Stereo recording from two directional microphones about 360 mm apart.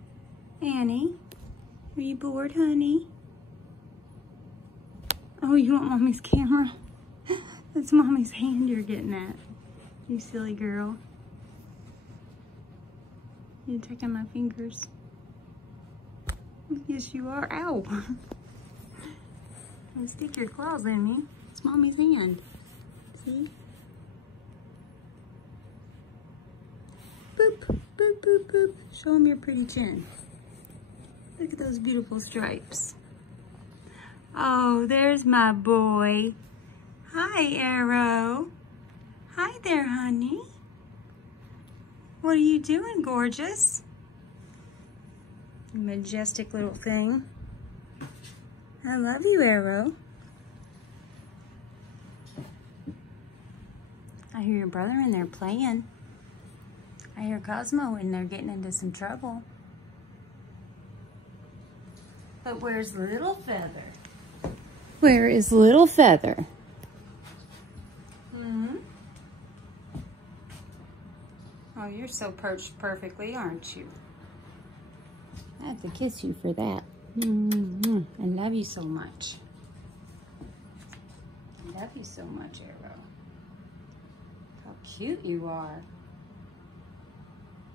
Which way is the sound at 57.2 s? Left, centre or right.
Centre.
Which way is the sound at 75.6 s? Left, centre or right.
Centre.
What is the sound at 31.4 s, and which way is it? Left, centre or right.
A woman's voice, centre.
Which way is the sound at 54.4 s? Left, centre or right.
Centre.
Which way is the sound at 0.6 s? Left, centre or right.
Centre.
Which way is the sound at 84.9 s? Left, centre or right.
Centre.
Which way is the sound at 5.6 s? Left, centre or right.
Centre.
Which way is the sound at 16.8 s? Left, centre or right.
Centre.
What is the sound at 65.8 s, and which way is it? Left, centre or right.
A woman's voice, centre.